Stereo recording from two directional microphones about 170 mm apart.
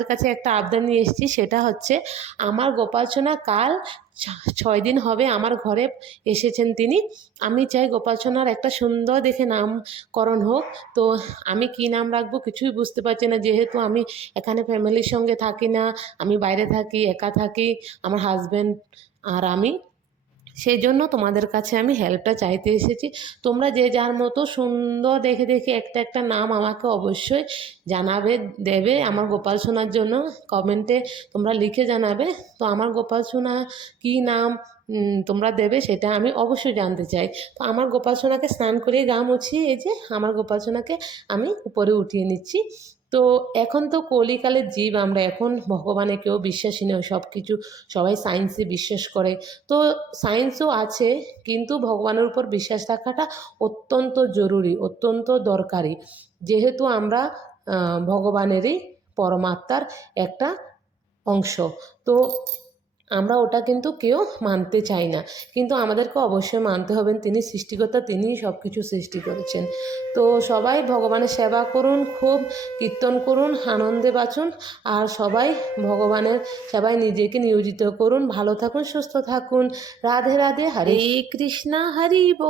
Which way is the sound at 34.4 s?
20° right (ahead or behind).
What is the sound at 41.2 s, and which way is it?
A woman's voice, 25° right (ahead or behind).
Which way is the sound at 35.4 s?
40° right (ahead or behind).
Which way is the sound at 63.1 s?
25° right (ahead or behind).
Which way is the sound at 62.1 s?
15° right (ahead or behind).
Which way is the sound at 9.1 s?
40° right (ahead or behind).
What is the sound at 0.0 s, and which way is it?
A woman's voice, 45° right (ahead or behind).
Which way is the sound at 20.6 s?
50° right (ahead or behind).